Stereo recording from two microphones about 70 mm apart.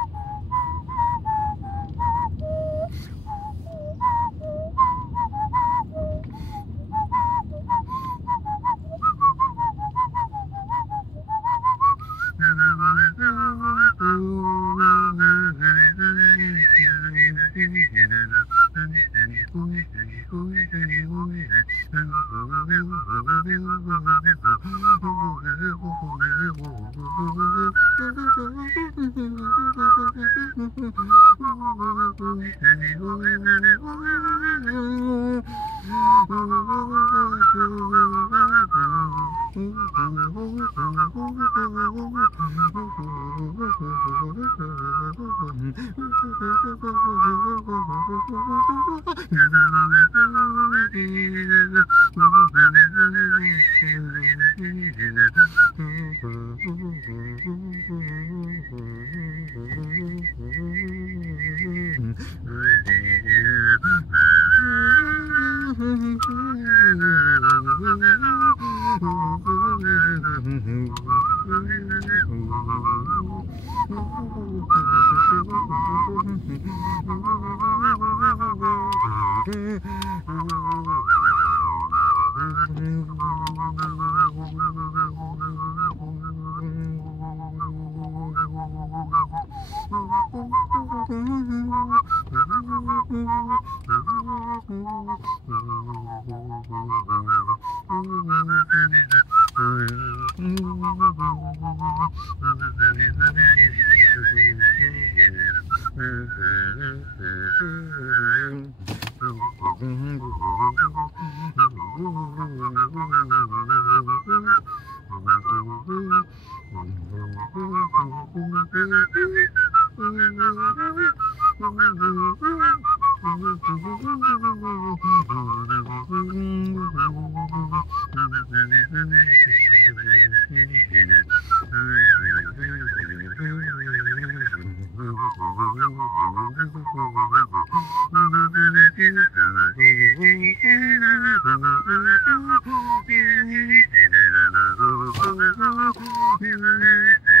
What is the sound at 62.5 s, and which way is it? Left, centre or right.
Whistling, left.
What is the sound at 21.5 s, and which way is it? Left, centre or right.
Whistling, left.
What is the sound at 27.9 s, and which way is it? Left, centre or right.
Whistling, left.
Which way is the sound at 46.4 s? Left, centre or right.
Left.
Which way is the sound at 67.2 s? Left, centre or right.
Left.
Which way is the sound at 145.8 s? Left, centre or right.
Left.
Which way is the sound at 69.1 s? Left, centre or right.
Left.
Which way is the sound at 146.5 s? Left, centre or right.
Left.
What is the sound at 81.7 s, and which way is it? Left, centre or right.
Music, left.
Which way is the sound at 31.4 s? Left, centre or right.
Centre.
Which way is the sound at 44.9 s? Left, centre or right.
Left.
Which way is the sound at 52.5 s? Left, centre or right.
Left.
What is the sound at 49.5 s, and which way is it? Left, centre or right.
Whistling, left.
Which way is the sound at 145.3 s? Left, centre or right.
Left.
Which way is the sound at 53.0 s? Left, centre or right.
Left.